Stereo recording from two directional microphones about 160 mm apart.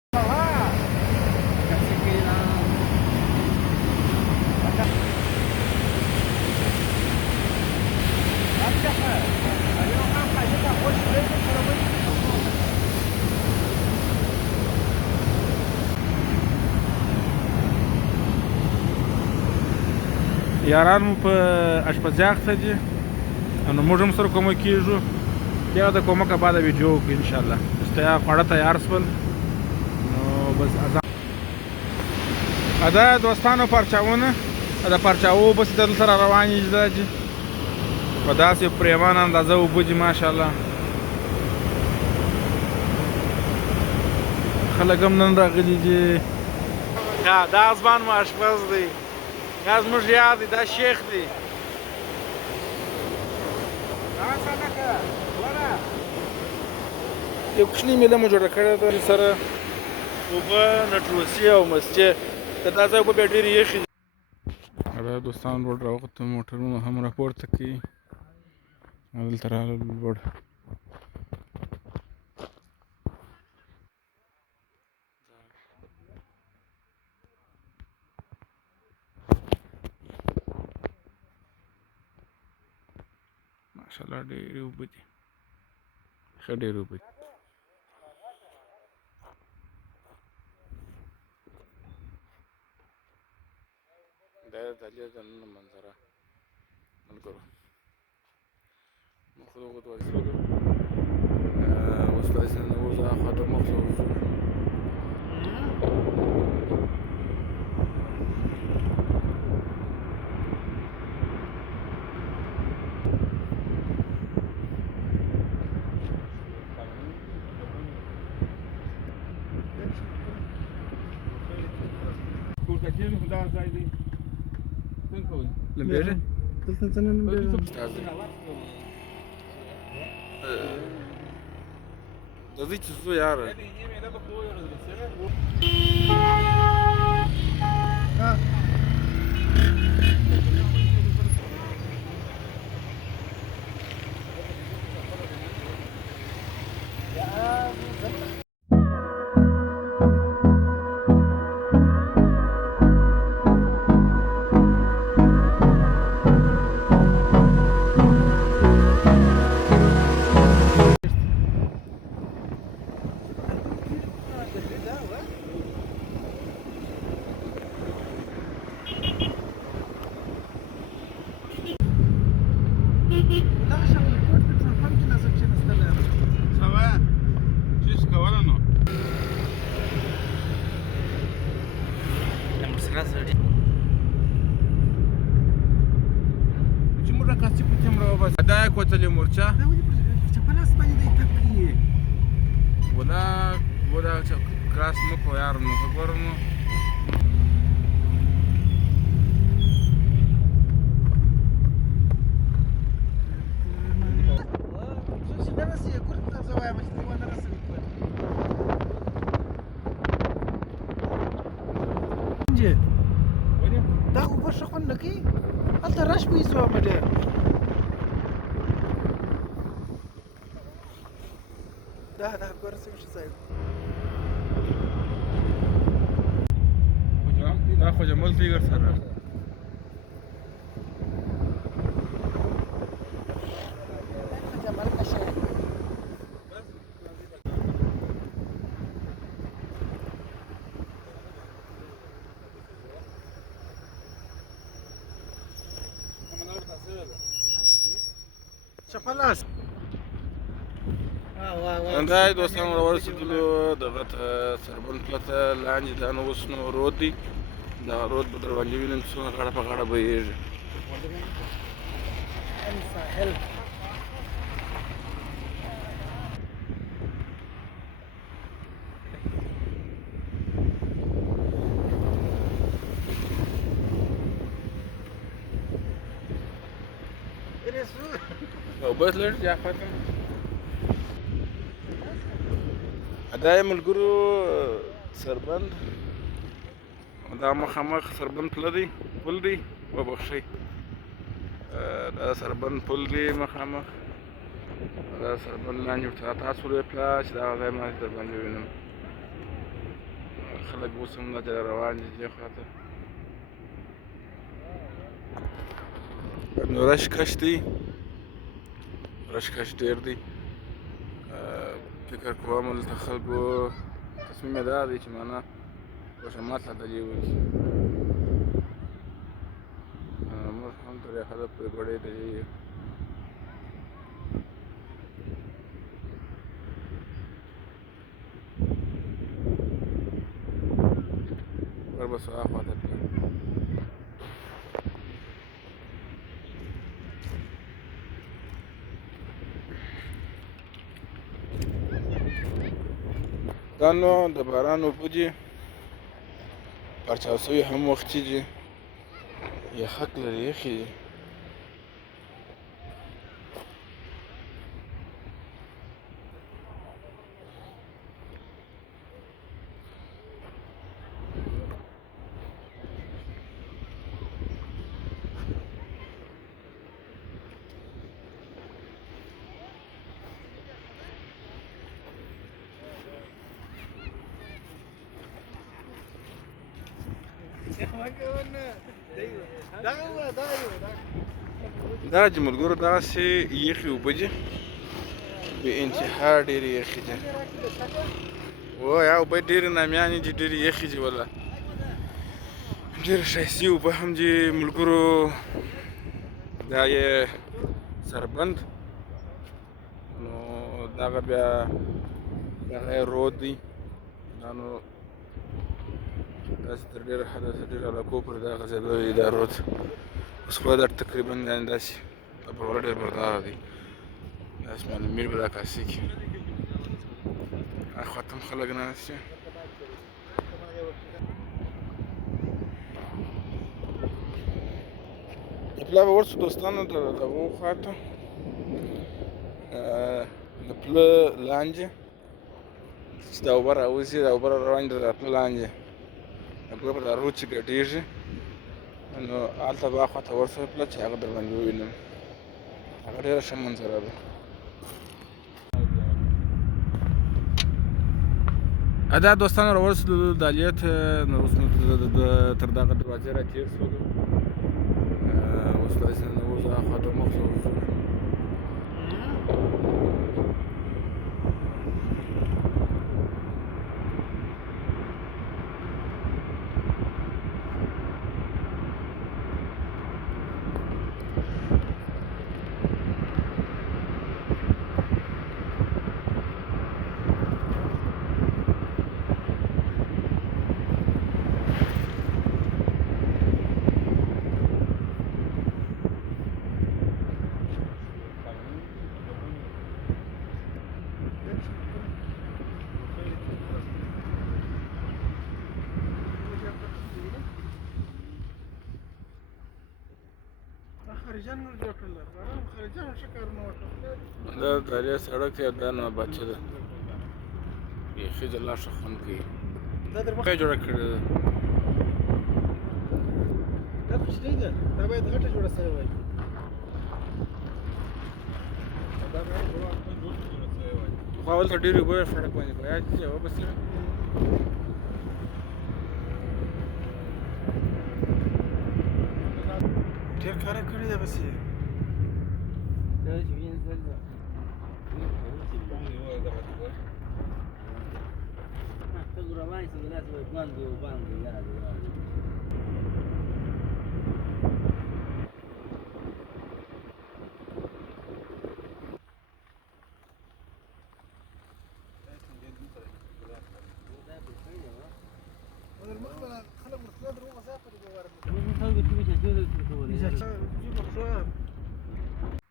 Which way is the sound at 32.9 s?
15° left (ahead or behind).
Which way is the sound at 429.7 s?
15° left (ahead or behind).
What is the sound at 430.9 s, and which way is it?
Speech, 30° left (ahead or behind).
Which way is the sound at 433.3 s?
15° left (ahead or behind).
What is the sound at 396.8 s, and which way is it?
Speech, 25° left (ahead or behind).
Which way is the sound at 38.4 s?
15° left (ahead or behind).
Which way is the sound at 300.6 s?
15° right (ahead or behind).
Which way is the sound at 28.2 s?
5° right (ahead or behind).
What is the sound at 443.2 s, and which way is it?
Speech, 30° left (ahead or behind).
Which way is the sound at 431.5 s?
15° left (ahead or behind).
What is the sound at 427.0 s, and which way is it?
Speech, 30° left (ahead or behind).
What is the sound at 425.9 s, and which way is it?
Speech, 40° left (ahead or behind).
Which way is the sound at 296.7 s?
15° left (ahead or behind).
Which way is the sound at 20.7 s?
Centre (ahead or behind).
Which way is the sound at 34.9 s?
30° left (ahead or behind).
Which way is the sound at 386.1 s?
Centre (ahead or behind).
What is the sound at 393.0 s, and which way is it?
Speech, 5° left (ahead or behind).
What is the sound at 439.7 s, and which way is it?
Speech, 20° left (ahead or behind).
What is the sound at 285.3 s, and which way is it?
Speech, 15° right (ahead or behind).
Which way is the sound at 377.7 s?
10° left (ahead or behind).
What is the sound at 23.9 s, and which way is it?
Speech, 5° left (ahead or behind).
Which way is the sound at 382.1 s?
20° left (ahead or behind).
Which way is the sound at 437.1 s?
15° left (ahead or behind).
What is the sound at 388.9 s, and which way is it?
Speech, 10° left (ahead or behind).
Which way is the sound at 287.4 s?
Centre (ahead or behind).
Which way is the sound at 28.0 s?
15° right (ahead or behind).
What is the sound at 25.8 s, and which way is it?
Speech, 15° right (ahead or behind).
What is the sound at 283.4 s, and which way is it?
Speech, 10° left (ahead or behind).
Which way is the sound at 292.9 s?
Centre (ahead or behind).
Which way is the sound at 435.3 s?
30° left (ahead or behind).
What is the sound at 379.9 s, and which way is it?
Speech, 45° left (ahead or behind).